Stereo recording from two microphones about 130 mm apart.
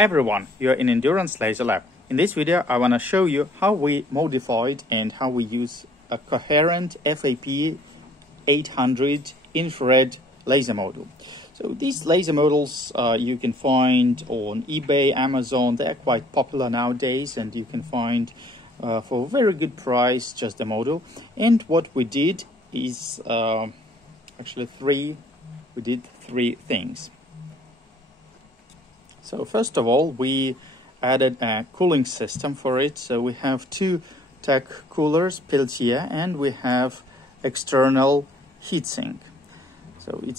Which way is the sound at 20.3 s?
30° right (ahead or behind).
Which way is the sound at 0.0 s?
15° right (ahead or behind).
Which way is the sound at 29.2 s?
30° right (ahead or behind).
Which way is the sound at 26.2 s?
55° right (ahead or behind).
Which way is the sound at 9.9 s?
30° right (ahead or behind).